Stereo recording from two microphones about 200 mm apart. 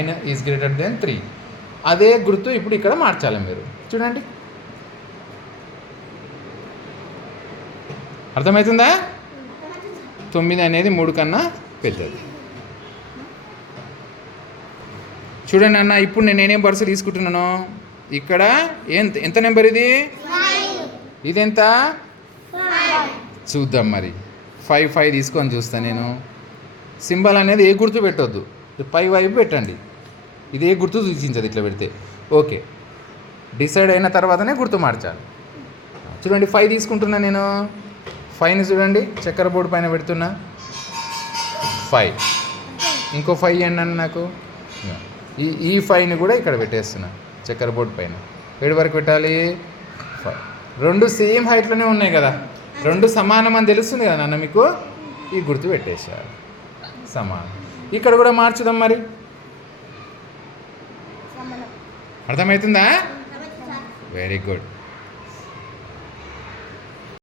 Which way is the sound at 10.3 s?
35° left (ahead or behind).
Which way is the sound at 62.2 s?
40° left (ahead or behind).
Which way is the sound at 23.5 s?
40° left (ahead or behind).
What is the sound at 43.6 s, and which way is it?
Speech, 15° left (ahead or behind).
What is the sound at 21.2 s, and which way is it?
A man's voice, 30° left (ahead or behind).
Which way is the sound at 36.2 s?
25° left (ahead or behind).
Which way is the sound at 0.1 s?
30° left (ahead or behind).